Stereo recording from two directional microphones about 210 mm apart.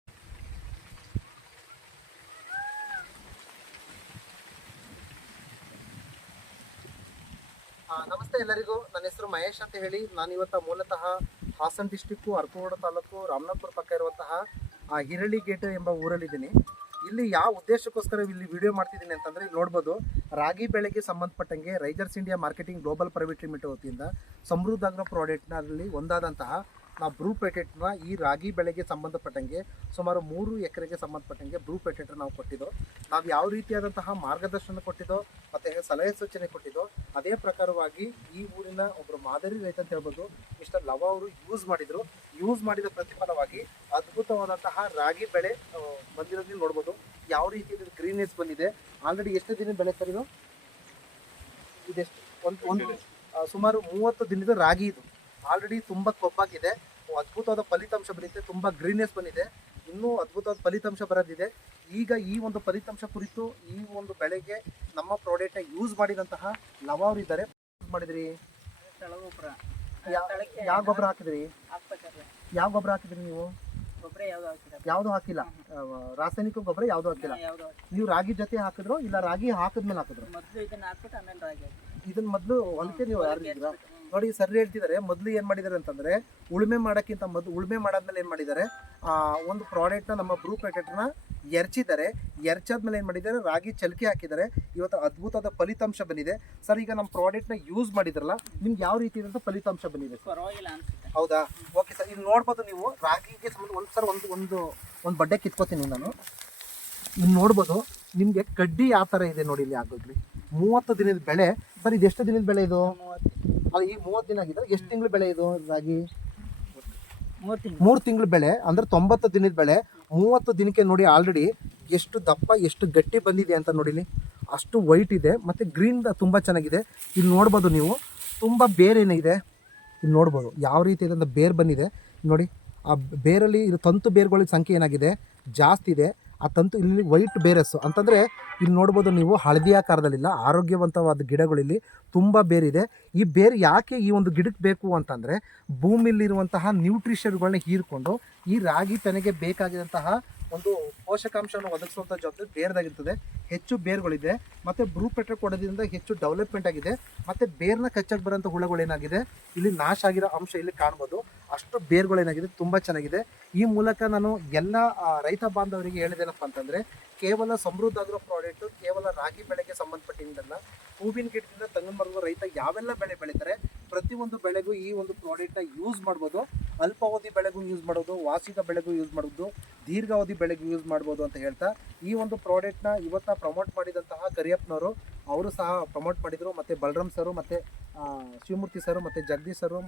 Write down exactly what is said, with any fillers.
ನಮಸ್ತೆ ಎಲ್ಲರಿಗೂ. ನನ್ನ ಹೆಸರು ಮಹೇಶ್ ಅಂತ ಹೇಳಿ. ನಾನು ಇವತ್ತು ಮೂಲತಃ ಹಾಸನ ಡಿಸ್ಟಿಕ್ಕು ಅರಕಲಗೂಡು ತಾಲೂಕು ರಾಮನಾಥಪುರ ಪಕ್ಕ ಇರುವಂತಹ ಆ ಹಿರಳಿ ಗೇಟ್ ಎಂಬ ಊರಲ್ಲಿದ್ದೀನಿ. ಇಲ್ಲಿ ಯಾವ ಉದ್ದೇಶಕ್ಕೋಸ್ಕರ ಇಲ್ಲಿ ವಿಡಿಯೋ ಮಾಡ್ತಿದ್ದೀನಿ ಅಂತಂದರೆ, ಇಲ್ಲಿ ನೋಡ್ಬೋದು ರಾಗಿ ಬೆಳೆಗೆ ಸಂಬಂಧಪಟ್ಟಂಗೆ ರೈಜರ್ಸ್ India marketing global private limited ವತಿಯಿಂದ ಸಮೃದ್ಧ ಆಗ್ರೋ ಪ್ರಾಡಕ್ಟ್ನಲ್ಲಿ ಒಂದಾದಂತಹ ನಾವು ಬ್ರೂ ಪೇಟೆಂಟ್ನ ಈ ರಾಗಿ ಬೆಳೆಗೆ ಸಂಬಂಧಪಟ್ಟಂಗೆ ಸುಮಾರು ಮೂರು ಎಕರೆಗೆ ಸಂಬಂಧಪಟ್ಟಂಗೆ ಬ್ರೂ ಪೇಟೆಂಟ್ ನಾವು ಕೊಟ್ಟಿದ್ದೋ. ನಾವು ಯಾವ ರೀತಿಯಾದಂತಹ ಮಾರ್ಗದರ್ಶನ ಕೊಟ್ಟಿದ್ದೋ ಮತ್ತು ಸಲಹೆ ಸೂಚನೆ ಕೊಟ್ಟಿದ್ದೋ ಅದೇ ಪ್ರಕಾರವಾಗಿ ಈ ಊರಿನ ಒಬ್ಬರು ಮಾದರಿ ರೈತ ಅಂತ ಹೇಳ್ಬೋದು ಮಿಸ್ಟರ್ ಲವ ಅವರು ಯೂಸ್ ಮಾಡಿದರು. ಯೂಸ್ ಮಾಡಿದ ಪ್ರತಿಫಲವಾಗಿ ಅದ್ಭುತವಾದಂತಹ ರಾಗಿ ಬೆಳೆ ಬಂದಿರೋದನ್ನ ನೋಡ್ಬೋದು. ಯಾವ ರೀತಿ ಗ್ರೀನೆಸ್ ಬಂದಿದೆ. ಆಲ್ರೆಡಿ ಎಷ್ಟು ದಿನ ಬೆಳೆ ಸರ್ ಇದು? ಇದೆಷ್ಟು ಒಂದು ಒಂದು ಸುಮಾರು ಮೂವತ್ತು ದಿನದ ರಾಗಿ ಇದು. ಆಲ್ರೆಡಿ ತುಂಬ ಕೊಬ್ಬಾಗಿದೆ. ಅದ್ಭುತವಾದ ಫಲಿತಾಂಶ ಬಂದಿದೆ. ತುಂಬ ಗ್ರೀನೆಸ್ ಬಂದಿದೆ. ಇನ್ನೂ ಅದ್ಭುತವಾದ ಫಲಿತಾಂಶ ಬರೋದಿದೆ. ಈಗ ಈ ಒಂದು ಫಲಿತಾಂಶ ಕುರಿತು ಈ ಒಂದು ಬೆಳೆಗೆ ನಮ್ಮ ಪ್ರಾಡಕ್ಟ್ನ ಯೂಸ್ ಮಾಡಿದಂತಹ ಲವ ಅವರು ಇದ್ದಾರೆ. ಮಾಡಿದ್ರಿ ಯಾವ ಗೊಬ್ಬರ ಹಾಕಿದ್ರಿ? ಯಾವ ಗೊಬ್ಬರ ಹಾಕಿದ್ರಿ ನೀವು? ಯಾವುದು ಹಾಕಿಲ್ಲ. ರಾಸಾಯನಿಕ ಗೊಬ್ಬರ ಯಾವುದು ಹಾಕಿಲ್ಲ. ನೀವು ರಾಗಿ ಜೊತೆ ಹಾಕಿದ್ರು ಇಲ್ಲ ರಾಗಿ ಹಾಕಿದ್ಮೇಲೆ ಹಾಕಿದ್ರು? ಇದನ್ನ ಮೊದಲು ಹೊಲಕ್ಕೆ ನೀವು ಯಾರು ನೋಡಿ ಸರಿ ಹೇಳ್ತಿದ್ದಾರೆ. ಮೊದಲು ಏನು ಮಾಡಿದ್ದಾರೆ ಅಂತಂದರೆ, ಉಳುಮೆ ಮಾಡೋಕ್ಕಿಂತ ಮೊದಲು ಉಳುಮೆ ಮಾಡಾದ್ಮೇಲೆ ಏನು ಮಾಡಿದ್ದಾರೆ, ಒಂದು ಪ್ರಾಡಕ್ಟ್ನ ನಮ್ಮ ಬ್ರೂ ಪೇಟೆಂಟ್ನ ಎರ್ಚಿದ್ದಾರೆ. ಎರ್ಚಾದ್ಮೇಲೆ ಏನು ಮಾಡಿದ್ದಾರೆ, ರಾಗಿ ಚಲಿಕೆ ಹಾಕಿದ್ದಾರೆ. ಇವತ್ತು ಅದ್ಭುತವಾದ ಫಲಿತಾಂಶ ಬಂದಿದೆ. ಸರ್, ಈಗ ನಮ್ಮ ಪ್ರಾಡಕ್ಟ್ನ ಯೂಸ್ ಮಾಡಿದ್ರಲ್ಲ, ನಿಮ್ಗೆ ಯಾವ ರೀತಿಯಾದಂಥ ಫಲಿತಾಂಶ ಬಂದಿದೆ? ಹೌದಾ? ಓಕೆ ಸರ್, ಇಲ್ಲಿ ನೋಡ್ಬೋದು ನೀವು ರಾಗಿಗೆ ಸಂಬಂಧ ಒಂದು ಸರ್ ಒಂದು ಒಂದು ಒಂದು ಬಡ್ಡೆ ಕಿತ್ಕೋತೀನಿ ನಾನು. ಇಲ್ಲಿ ನೋಡ್ಬೋದು ನಿಮಗೆ ಕಡ್ಡಿ ಯಾವ ಥರ ಇದೆ ನೋಡಿ. ಇಲ್ಲಿ ಆಗೋದ್ರಿ ಮೂವತ್ತು ದಿನದ ಬೆಳೆ. ಸರ್, ಇದು ಎಷ್ಟು ದಿನದ ಬೆಳೆ ಇದು? ಅದು ಈಗ ಮೂವತ್ತು ದಿನ ಆಗಿದೆ. ಎಷ್ಟು ತಿಂಗಳು ಬೆಳೆ ಇದು ರಾಗಿ? ಮೂರು ತಿಂಗಳು ಬೆಳೆ ಅಂದ್ರೆ ತೊಂಬತ್ತು ದಿನದ ಬೆಳೆ. ಮೂವತ್ತು ದಿನಕ್ಕೆ ನೋಡಿ ಆಲ್ರೆಡಿ ಎಷ್ಟು ದಪ್ಪ ಎಷ್ಟು ಗಟ್ಟಿ ಬಂದಿದೆ ಅಂತ ನೋಡಿಲಿ. ಅಷ್ಟು ವೈಟ್ ಇದೆ ಮತ್ತು ಗ್ರೀನ್ ತುಂಬ ಚೆನ್ನಾಗಿದೆ. ಇಲ್ಲಿ ನೋಡ್ಬೋದು ನೀವು ತುಂಬ ಬೇರೇನೇ ಇದೆ. ಇಲ್ಲಿ ನೋಡ್ಬೋದು ಯಾವ ರೀತಿ ಇದೆ ಅಂತ ಬೇರು ಬಂದಿದೆ ನೋಡಿ. ಆ ಬೇರಲ್ಲಿ ಇದು ತಂತು ಬೇರುಗಳ ಸಂಖ್ಯೆ ಏನಾಗಿದೆ ಜಾಸ್ತಿ ಇದೆ. ಆ ತಂತು ಇಲ್ಲಿ ವೈಟ್ ಬೇರಸ್ಸು ಅಂತಂದರೆ ಇಲ್ಲಿ ನೋಡ್ಬೋದು ನೀವು ಹಳದಿ ಆಕಾರದಲ್ಲಿಲ್ಲ, ಆರೋಗ್ಯವಂತವಾದ ಗಿಡಗಳಿಲ್ಲಿ ತುಂಬ ಬೇರಿದೆ. ಈ ಬೇರು ಯಾಕೆ ಈ ಒಂದು ಗಿಡಕ್ಕೆ ಬೇಕು ಅಂತಂದರೆ, ಭೂಮಿಯಲ್ಲಿರುವಂತಹ ನ್ಯೂಟ್ರಿಷನ್ಗಳನ್ನ ಹೀರ್ಕೊಂಡು ಈ ರಾಗಿ ತೆನೆಗೆ ಬೇಕಾಗಿರುವಂತಹ ಒಂದು ಪೋಷಕಾಂಶವನ್ನು ಒದಗಿಸುವಂಥ ಜವಾಬ್ದಾರಿ ಬೇರ್ದಾಗಿರ್ತದೆ. ಹೆಚ್ಚು ಬೇರುಗಳಿದೆ ಮತ್ತು ಬ್ರೂ ಪೇಟೆಂಟ್ ಕೊಡೋದ್ರಿಂದ ಹೆಚ್ಚು ಡೆವಲಪ್ಮೆಂಟ್ ಆಗಿದೆ. ಮತ್ತು ಬೇರ್ನ ಕಚ್ಚಕ್ಕೆ ಬರೋಂಥ ಹುಳುಗಳೇನಾಗಿದೆ ಇಲ್ಲಿ ನಾಶ ಆಗಿರೋ ಅಂಶ ಇಲ್ಲಿ ಕಾಣ್ಬೋದು. ಅಷ್ಟು ಬೇರುಗಳೇನಾಗಿದೆ ತುಂಬ ಚೆನ್ನಾಗಿದೆ. ಈ ಮೂಲಕ ನಾನು ಎಲ್ಲ ರೈತ ಬಾಂಧವರಿಗೆ ಹೇಳಿದೇನಪ್ಪ ಅಂತಂದರೆ, ಕೇವಲ ಸಮೃದ್ಧ ಆಗ್ರೋ ಪ್ರಾಡಕ್ಟು ಕೇವಲ ರಾಗಿ ಬೆಳೆಗೆ ಸಂಬಂಧಪಟ್ಟಿದ್ದಲ್ಲ, ಹೂವಿನ ಗಿಡದಿಂದ ತೆಂಗಿನ ಮರದ ರೈತ ಯಾವೆಲ್ಲ ಬೆಳೆ ಬೆಳೀತಾರೆ ಪ್ರತಿಯೊಂದು ಬೆಳೆಗೂ ಈ ಒಂದು ಪ್ರಾಡಕ್ಟ್ನ ಯೂಸ್ ಮಾಡ್ಬೋದು. ಅಲ್ಪಾವಧಿ ಬೆಳೆಗೂ ಯೂಸ್ ಮಾಡೋದು, ವಾರ್ಷಿಕ ಬೆಳೆಗೂ ಯೂಸ್ ಮಾಡೋದು, ದೀರ್ಘಾವಧಿ ಬೆಳೆಗೂ ಯೂಸ್ ಮಾಡ್ಬೋದು ಅಂತ ಹೇಳ್ತಾ ಈ ಒಂದು ಪ್ರಾಡಕ್ಟ್ನ ಇವತ್ತು ಪ್ರಮೋಟ್ ಮಾಡಿದಂತಹ ಕರಿಯಪ್ಪನವರು ಅವರು ಸಹ ಪ್ರಮೋಟ್ ಮಾಡಿದರು. ಮತ್ತು ಬಲರಾಮ್ ಸರು ಮತ್ತು ಶಿವಮೂರ್ತಿ ಸರು ಮತ್ತು ಜಗದೀಶ್ ಸರು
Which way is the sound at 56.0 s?
Centre (ahead or behind).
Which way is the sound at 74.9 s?
5° left (ahead or behind).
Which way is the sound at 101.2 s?
Centre (ahead or behind).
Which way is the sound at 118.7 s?
20° left (ahead or behind).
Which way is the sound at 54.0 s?
Centre (ahead or behind).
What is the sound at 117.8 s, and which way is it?
Speech, 20° left (ahead or behind).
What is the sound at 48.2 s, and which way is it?
Speech, 5° right (ahead or behind).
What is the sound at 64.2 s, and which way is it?
Speech, 5° left (ahead or behind).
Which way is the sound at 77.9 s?
15° right (ahead or behind).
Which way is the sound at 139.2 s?
20° left (ahead or behind).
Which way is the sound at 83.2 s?
5° right (ahead or behind).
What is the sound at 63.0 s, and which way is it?
Speech, 10° left (ahead or behind).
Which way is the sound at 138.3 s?
10° left (ahead or behind).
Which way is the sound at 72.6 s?
10° left (ahead or behind).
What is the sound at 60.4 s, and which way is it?
Speech, centre (ahead or behind).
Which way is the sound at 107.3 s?
10° right (ahead or behind).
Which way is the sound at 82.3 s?
5° left (ahead or behind).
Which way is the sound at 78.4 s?
10° left (ahead or behind).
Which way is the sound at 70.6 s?
5° left (ahead or behind).